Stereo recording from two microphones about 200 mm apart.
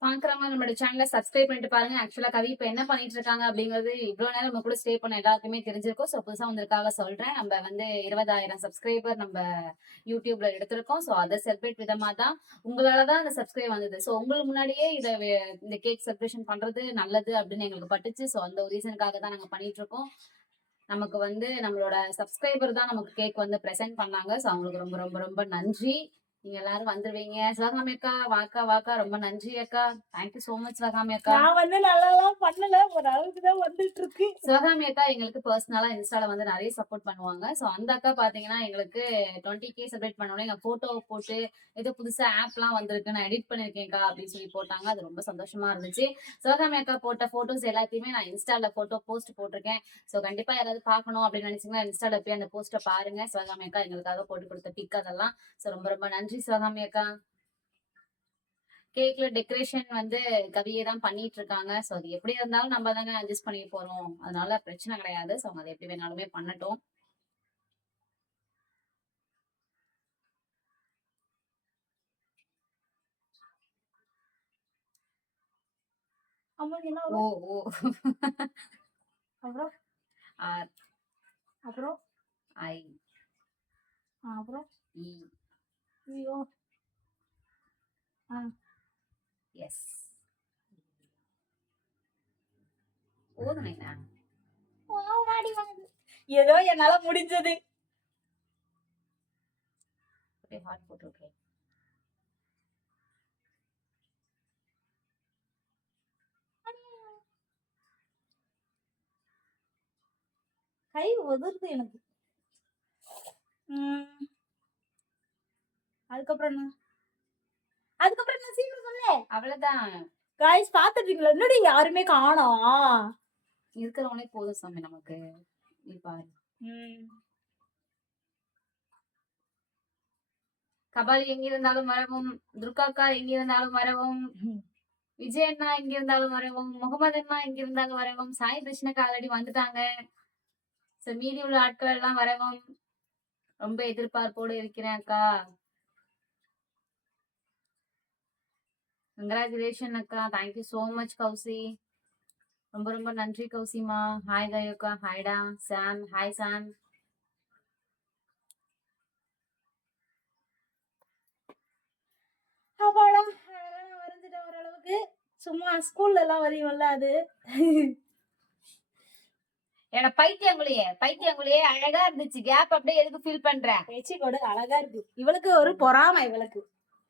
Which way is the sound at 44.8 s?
15° left (ahead or behind).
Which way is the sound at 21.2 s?
15° left (ahead or behind).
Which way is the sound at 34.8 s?
15° left (ahead or behind).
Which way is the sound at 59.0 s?
15° left (ahead or behind).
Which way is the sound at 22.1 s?
15° left (ahead or behind).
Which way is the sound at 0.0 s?
15° left (ahead or behind).